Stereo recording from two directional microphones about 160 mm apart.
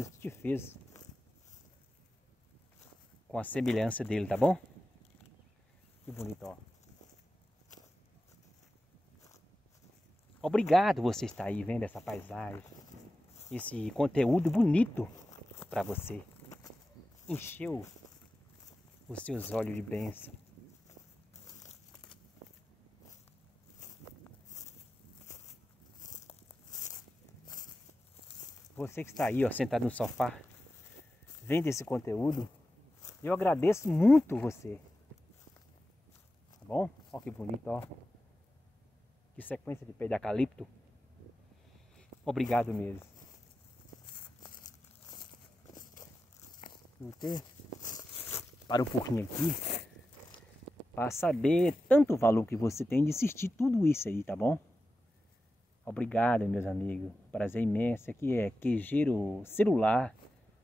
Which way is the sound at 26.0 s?
50° left (ahead or behind).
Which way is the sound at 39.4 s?
10° left (ahead or behind).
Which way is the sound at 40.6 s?
5° left (ahead or behind).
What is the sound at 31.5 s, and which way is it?
Speech, 15° left (ahead or behind).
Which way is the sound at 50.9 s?
15° left (ahead or behind).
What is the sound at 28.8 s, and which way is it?
Speech, 15° left (ahead or behind).